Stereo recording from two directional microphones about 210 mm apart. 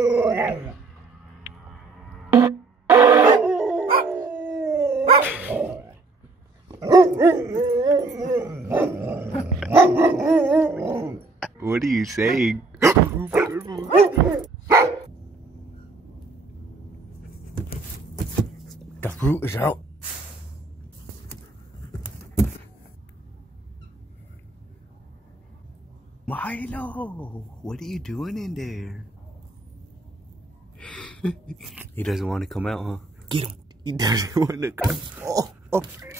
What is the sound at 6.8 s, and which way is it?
Dog, 15° right (ahead or behind).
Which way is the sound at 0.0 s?
15° right (ahead or behind).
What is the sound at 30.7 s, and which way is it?
Speech, 5° left (ahead or behind).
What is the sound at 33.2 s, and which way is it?
Speech, 25° right (ahead or behind).